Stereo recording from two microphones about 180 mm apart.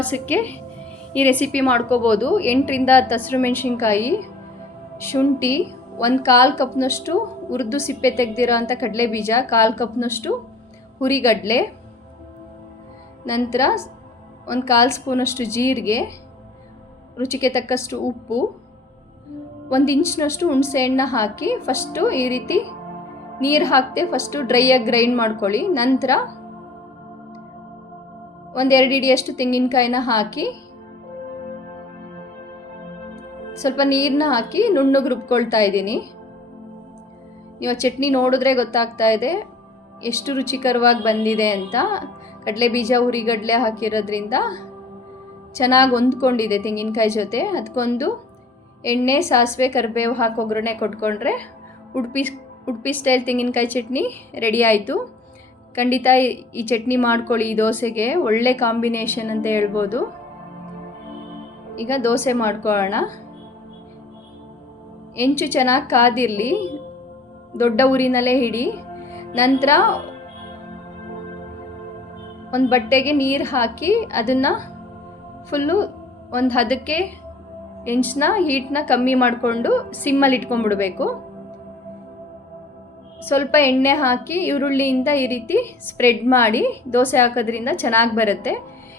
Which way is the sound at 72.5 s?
15° left (ahead or behind).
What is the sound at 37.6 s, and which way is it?
A woman's voice, 15° left (ahead or behind).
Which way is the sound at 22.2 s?
15° left (ahead or behind).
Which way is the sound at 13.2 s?
15° left (ahead or behind).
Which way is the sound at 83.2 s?
15° left (ahead or behind).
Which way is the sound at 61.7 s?
15° left (ahead or behind).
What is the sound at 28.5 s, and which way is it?
A woman's voice, 20° left (ahead or behind).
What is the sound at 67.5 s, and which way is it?
A woman's voice, 15° left (ahead or behind).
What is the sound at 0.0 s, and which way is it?
A woman's voice, 10° left (ahead or behind).